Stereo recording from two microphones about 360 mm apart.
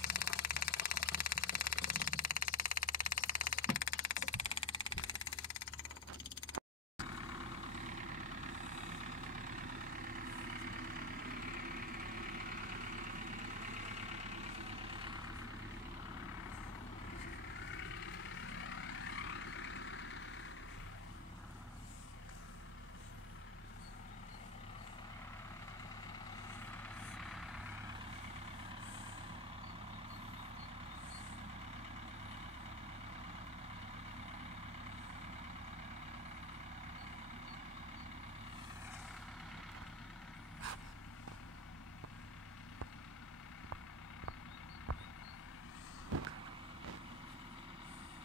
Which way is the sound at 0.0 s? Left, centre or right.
Left.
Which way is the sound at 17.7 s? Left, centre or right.
Left.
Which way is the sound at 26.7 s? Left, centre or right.
Centre.